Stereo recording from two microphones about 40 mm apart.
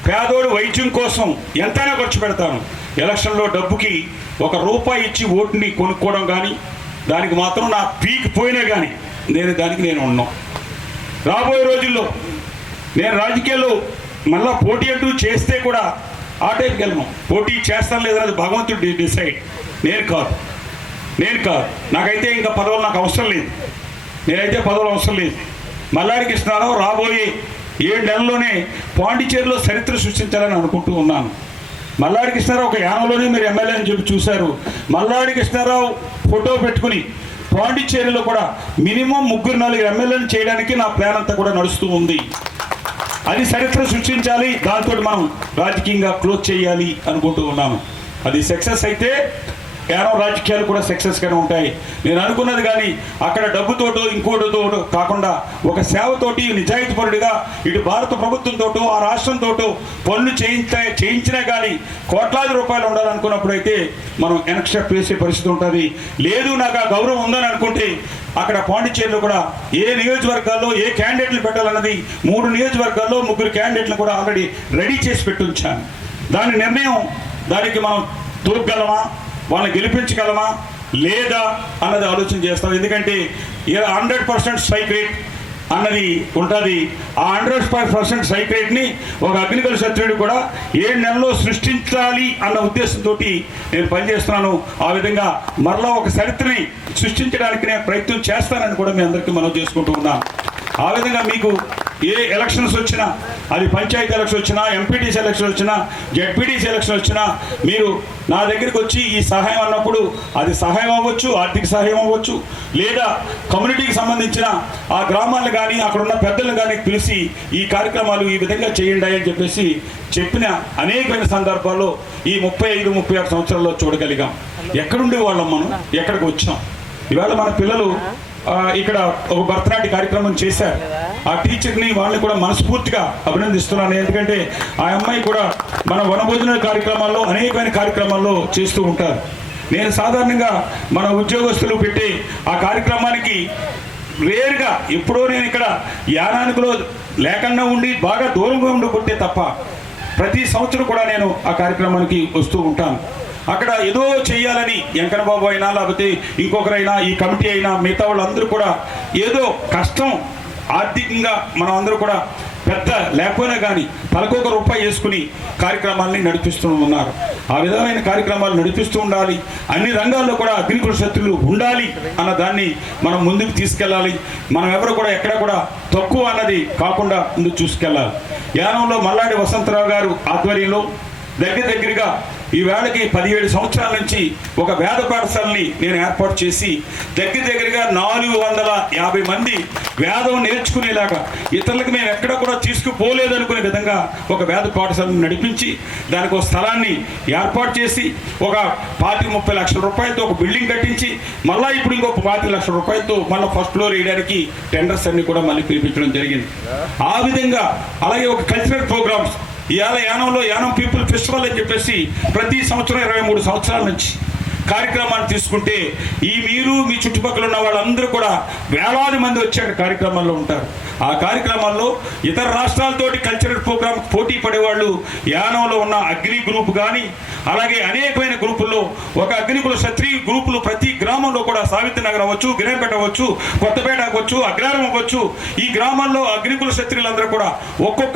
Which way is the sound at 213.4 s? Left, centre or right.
Right.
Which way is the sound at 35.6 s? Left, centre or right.
Right.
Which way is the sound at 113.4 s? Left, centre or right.
Right.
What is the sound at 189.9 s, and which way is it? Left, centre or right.
A man's voice, centre.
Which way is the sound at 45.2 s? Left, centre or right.
Right.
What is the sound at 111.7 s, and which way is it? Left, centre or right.
A man's voice, right.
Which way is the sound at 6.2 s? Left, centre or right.
Right.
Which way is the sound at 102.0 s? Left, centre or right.
Right.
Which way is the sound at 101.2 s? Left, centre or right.
Centre.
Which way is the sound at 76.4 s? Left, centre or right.
Centre.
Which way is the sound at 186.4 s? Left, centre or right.
Right.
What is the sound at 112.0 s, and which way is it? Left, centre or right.
A man's voice, right.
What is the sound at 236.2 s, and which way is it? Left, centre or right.
A man's voice, right.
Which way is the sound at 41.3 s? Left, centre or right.
Right.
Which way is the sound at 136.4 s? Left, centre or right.
Right.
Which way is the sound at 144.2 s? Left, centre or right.
Centre.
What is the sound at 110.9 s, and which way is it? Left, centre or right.
A man's voice, centre.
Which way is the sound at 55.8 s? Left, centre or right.
Right.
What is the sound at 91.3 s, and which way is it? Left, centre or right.
A man's voice, centre.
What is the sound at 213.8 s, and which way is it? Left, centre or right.
A man's voice, right.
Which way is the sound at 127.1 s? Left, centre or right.
Right.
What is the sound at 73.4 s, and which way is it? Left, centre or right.
A man's voice, centre.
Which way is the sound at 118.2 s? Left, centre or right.
Right.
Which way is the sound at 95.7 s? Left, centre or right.
Right.